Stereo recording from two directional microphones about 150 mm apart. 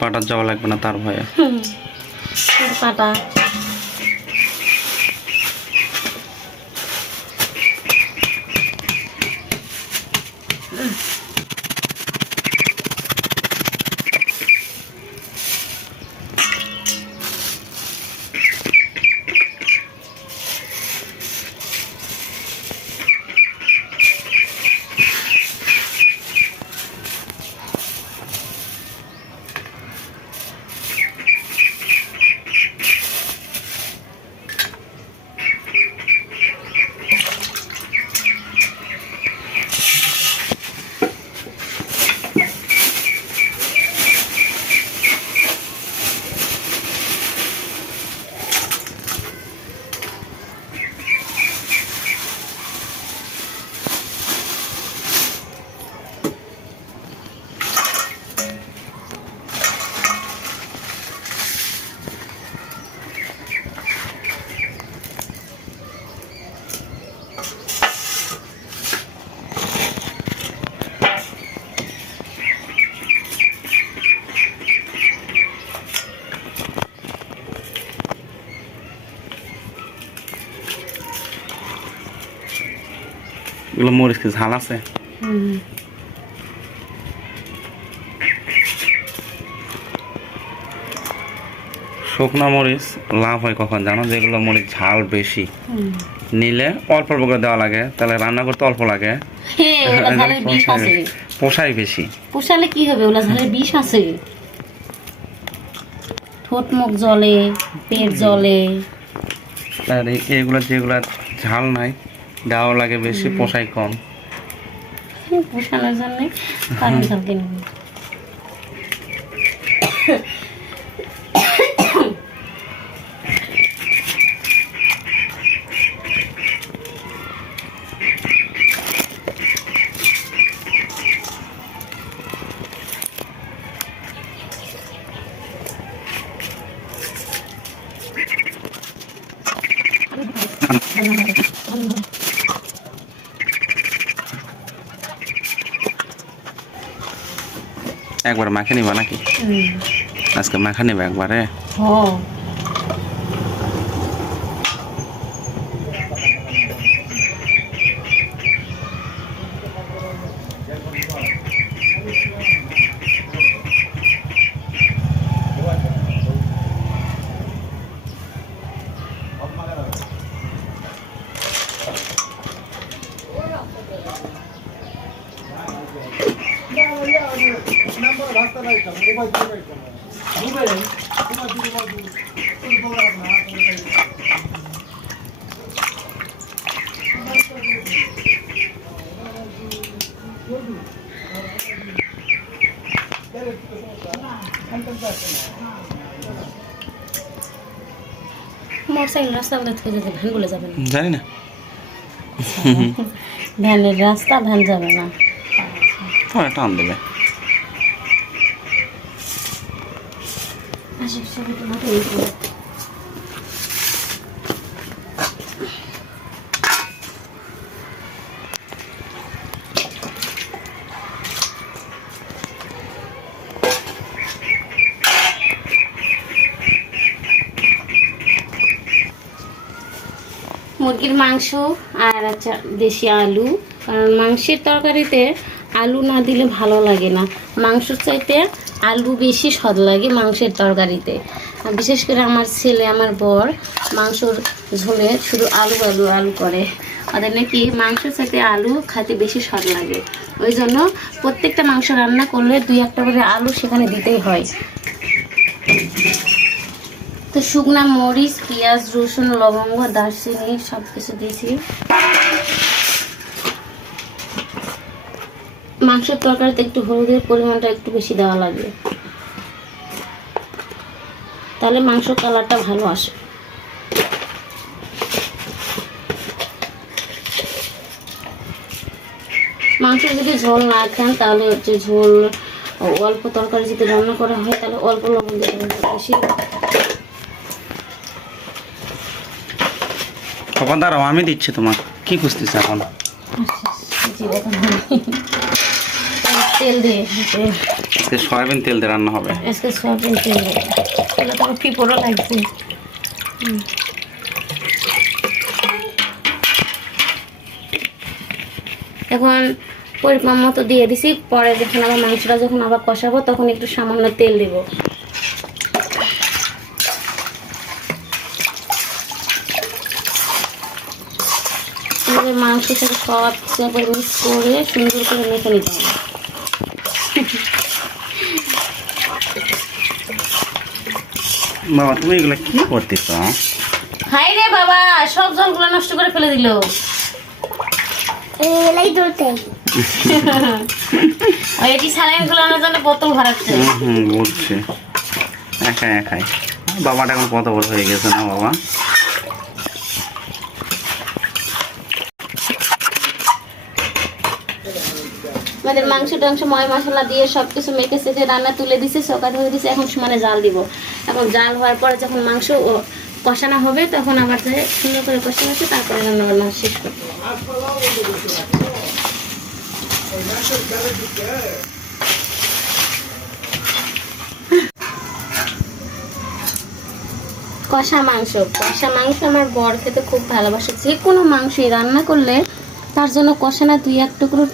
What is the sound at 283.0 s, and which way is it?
Speech, 40° right (ahead or behind).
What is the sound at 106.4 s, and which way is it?
A woman's voice, 25° right (ahead or behind).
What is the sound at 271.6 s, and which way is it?
Speech, 40° right (ahead or behind).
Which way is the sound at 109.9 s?
5° right (ahead or behind).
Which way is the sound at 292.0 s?
5° right (ahead or behind).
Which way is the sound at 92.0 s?
15° right (ahead or behind).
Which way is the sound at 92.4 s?
15° right (ahead or behind).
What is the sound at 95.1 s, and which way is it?
Speech, 20° right (ahead or behind).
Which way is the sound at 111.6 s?
20° left (ahead or behind).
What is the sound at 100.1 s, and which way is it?
A woman's voice, 35° right (ahead or behind).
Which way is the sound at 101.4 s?
5° right (ahead or behind).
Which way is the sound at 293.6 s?
80° right.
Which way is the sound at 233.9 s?
60° right (ahead or behind).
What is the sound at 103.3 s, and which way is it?
A woman's voice, 30° right (ahead or behind).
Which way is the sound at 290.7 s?
5° right (ahead or behind).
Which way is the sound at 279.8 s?
40° right (ahead or behind).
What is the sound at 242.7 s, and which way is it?
Speech, 35° right (ahead or behind).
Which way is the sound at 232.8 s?
45° right (ahead or behind).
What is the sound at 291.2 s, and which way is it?
Speech, 15° right (ahead or behind).